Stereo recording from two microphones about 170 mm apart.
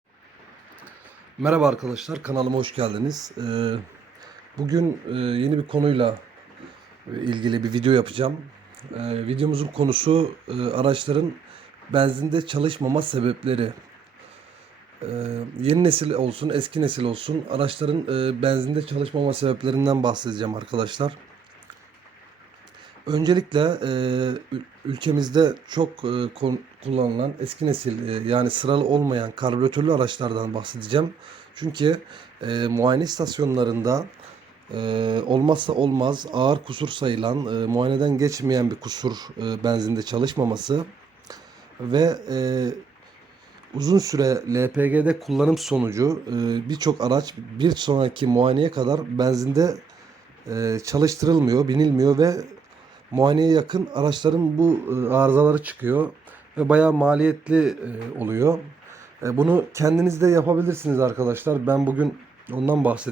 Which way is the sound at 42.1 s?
20° right (ahead or behind).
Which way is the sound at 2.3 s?
30° right (ahead or behind).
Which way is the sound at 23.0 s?
25° right (ahead or behind).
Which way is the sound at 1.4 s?
5° right (ahead or behind).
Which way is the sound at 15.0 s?
35° right (ahead or behind).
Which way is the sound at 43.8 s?
20° right (ahead or behind).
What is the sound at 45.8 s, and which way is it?
Speech, 15° right (ahead or behind).